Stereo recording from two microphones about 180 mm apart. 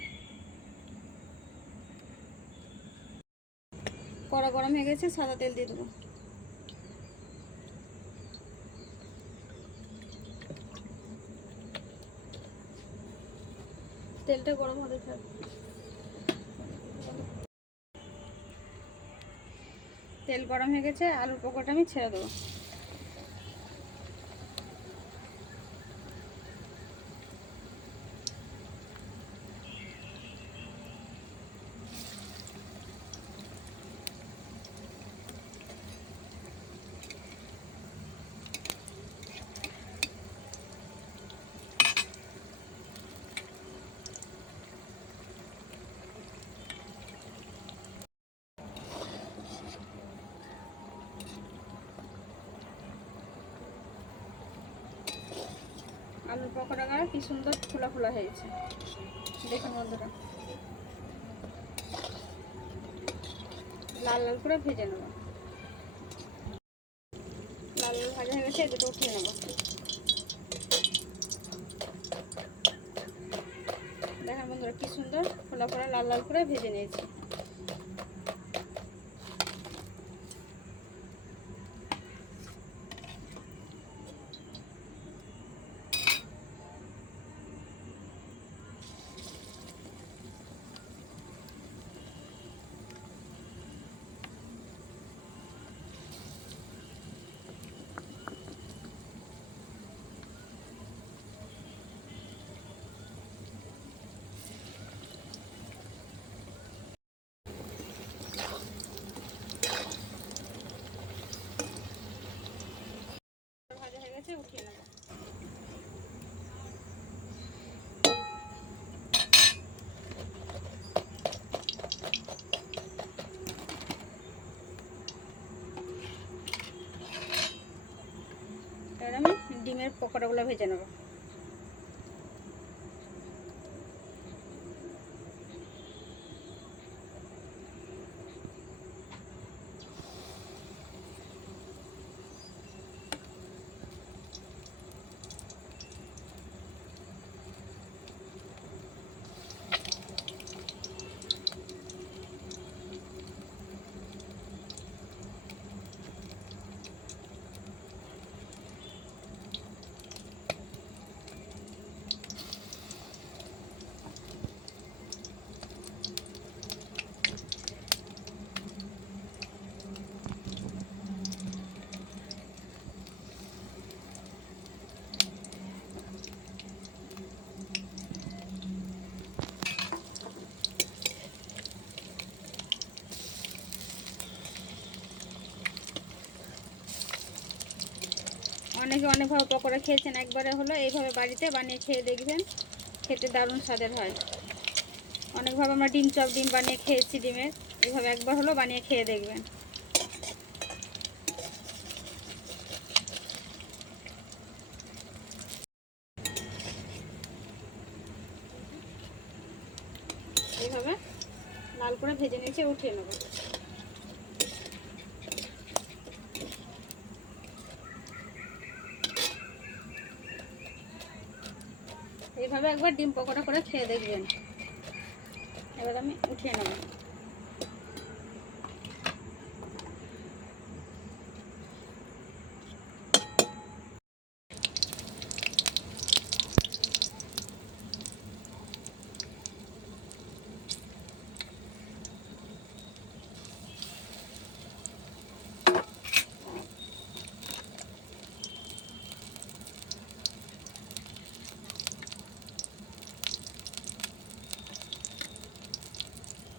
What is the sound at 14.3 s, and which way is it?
A woman's voice, 65° left (ahead or behind).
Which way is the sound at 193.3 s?
50° left (ahead or behind).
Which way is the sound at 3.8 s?
50° left (ahead or behind).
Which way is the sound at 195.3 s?
45° left (ahead or behind).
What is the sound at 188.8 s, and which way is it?
Speech, 50° left (ahead or behind).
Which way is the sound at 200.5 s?
40° right (ahead or behind).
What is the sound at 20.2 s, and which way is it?
A woman's voice, 50° left (ahead or behind).